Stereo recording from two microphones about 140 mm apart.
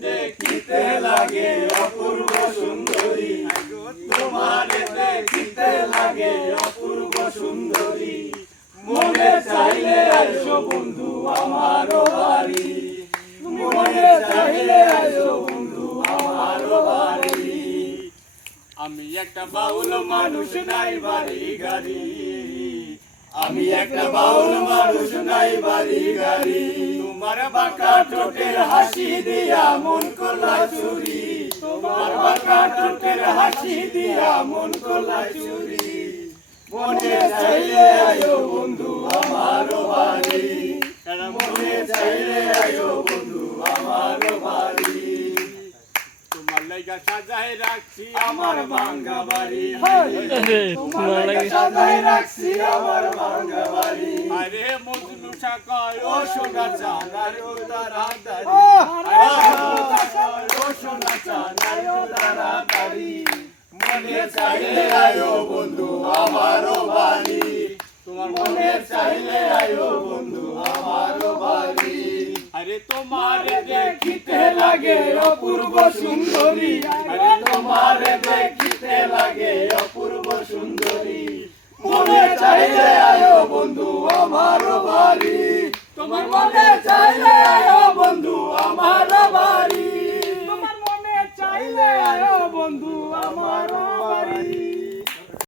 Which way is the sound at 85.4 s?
20° left (ahead or behind).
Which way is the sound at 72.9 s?
40° left (ahead or behind).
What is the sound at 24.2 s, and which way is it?
Chant, 50° left (ahead or behind).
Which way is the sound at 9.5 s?
30° left (ahead or behind).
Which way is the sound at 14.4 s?
40° left (ahead or behind).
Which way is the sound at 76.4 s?
60° left (ahead or behind).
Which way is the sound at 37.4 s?
50° left (ahead or behind).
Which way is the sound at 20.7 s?
30° left (ahead or behind).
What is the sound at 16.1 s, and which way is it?
Choir, 35° left (ahead or behind).